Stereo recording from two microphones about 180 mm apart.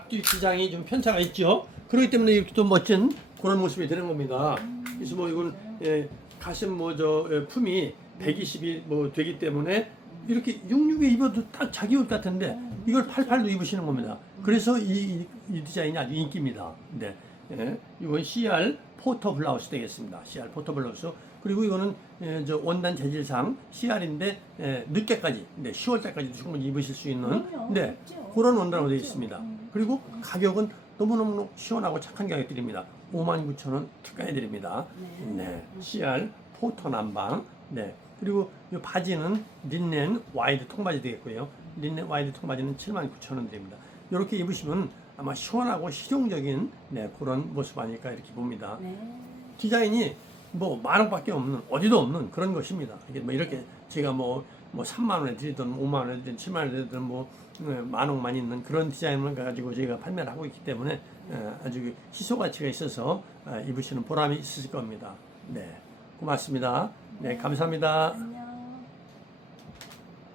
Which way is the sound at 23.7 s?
10° right (ahead or behind).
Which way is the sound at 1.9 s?
55° right (ahead or behind).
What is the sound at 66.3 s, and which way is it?
Speech, 15° right (ahead or behind).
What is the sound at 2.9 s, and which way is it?
Speech, 10° right (ahead or behind).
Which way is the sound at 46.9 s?
15° right (ahead or behind).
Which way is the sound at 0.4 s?
30° right (ahead or behind).